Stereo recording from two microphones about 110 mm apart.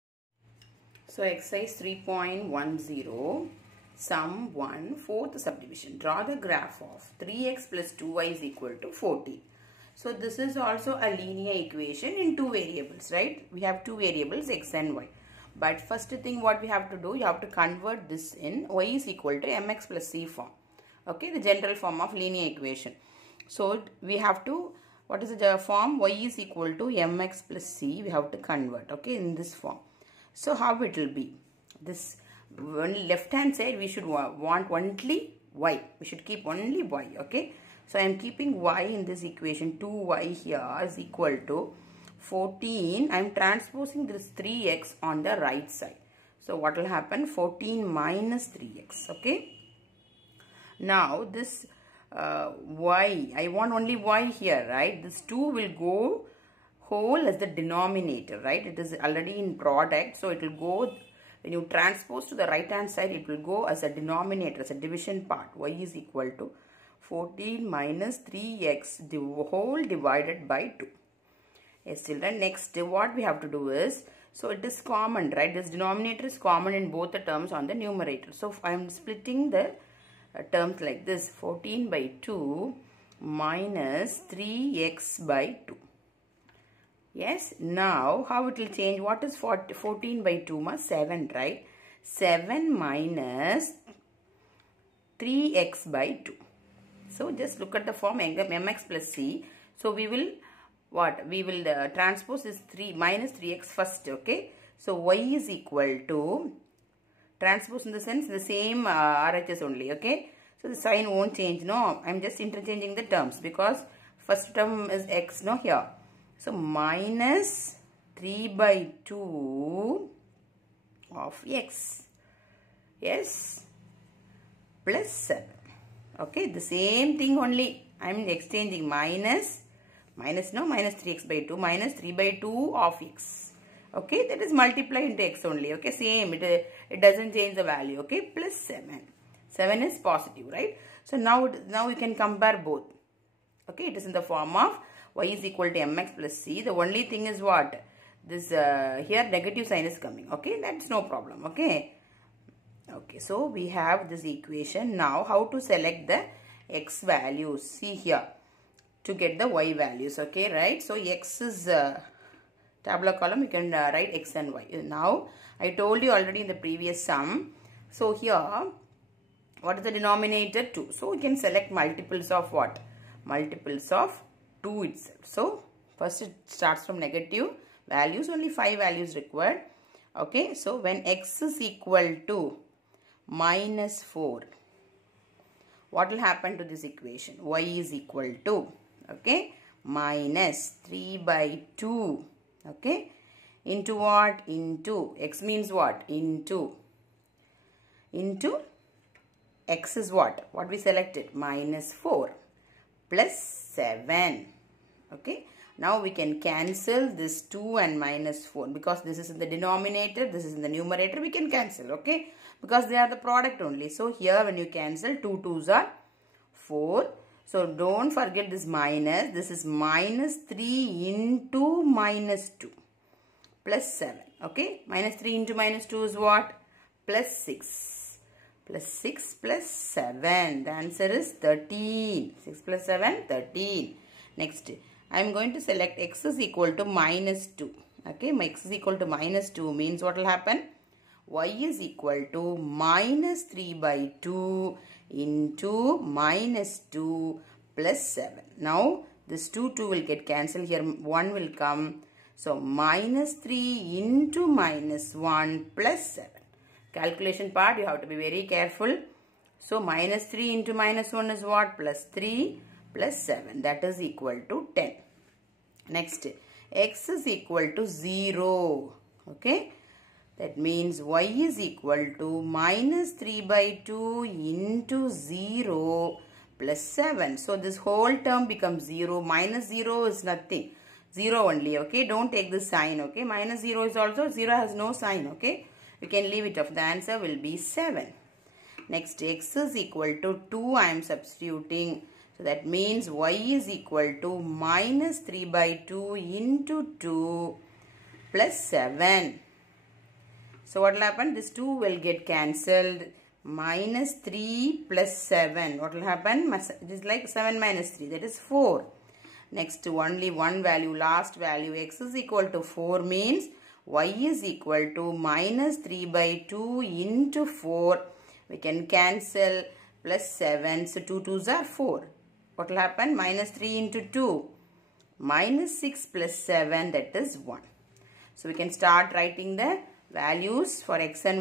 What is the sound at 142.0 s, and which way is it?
Speech, 25° right (ahead or behind).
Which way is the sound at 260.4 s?
15° right (ahead or behind).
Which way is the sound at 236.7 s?
45° right (ahead or behind).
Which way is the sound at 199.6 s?
30° right (ahead or behind).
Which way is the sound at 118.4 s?
25° right (ahead or behind).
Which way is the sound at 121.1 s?
20° right (ahead or behind).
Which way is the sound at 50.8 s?
25° right (ahead or behind).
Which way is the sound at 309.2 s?
35° right (ahead or behind).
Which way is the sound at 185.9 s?
35° right (ahead or behind).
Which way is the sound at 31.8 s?
20° right (ahead or behind).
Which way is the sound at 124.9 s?
20° right (ahead or behind).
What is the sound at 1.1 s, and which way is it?
A woman's voice, 35° right (ahead or behind).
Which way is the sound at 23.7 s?
40° right (ahead or behind).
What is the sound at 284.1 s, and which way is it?
Speech, 20° right (ahead or behind).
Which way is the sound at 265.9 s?
30° right (ahead or behind).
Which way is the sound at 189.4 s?
30° right (ahead or behind).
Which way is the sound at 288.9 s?
35° right (ahead or behind).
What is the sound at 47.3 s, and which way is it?
Speech, 20° right (ahead or behind).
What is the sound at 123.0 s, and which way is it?
A woman's voice, 15° right (ahead or behind).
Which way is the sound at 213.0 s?
30° right (ahead or behind).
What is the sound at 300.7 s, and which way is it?
Speech, 25° right (ahead or behind).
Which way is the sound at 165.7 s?
30° right (ahead or behind).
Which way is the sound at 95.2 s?
20° right (ahead or behind).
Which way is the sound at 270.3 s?
30° right (ahead or behind).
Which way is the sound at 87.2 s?
15° right (ahead or behind).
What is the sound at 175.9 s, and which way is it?
A woman's voice, 40° right (ahead or behind).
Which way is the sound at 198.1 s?
30° right (ahead or behind).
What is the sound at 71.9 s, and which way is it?
A woman's voice, 20° right (ahead or behind).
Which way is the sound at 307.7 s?
20° right (ahead or behind).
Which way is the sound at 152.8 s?
25° right (ahead or behind).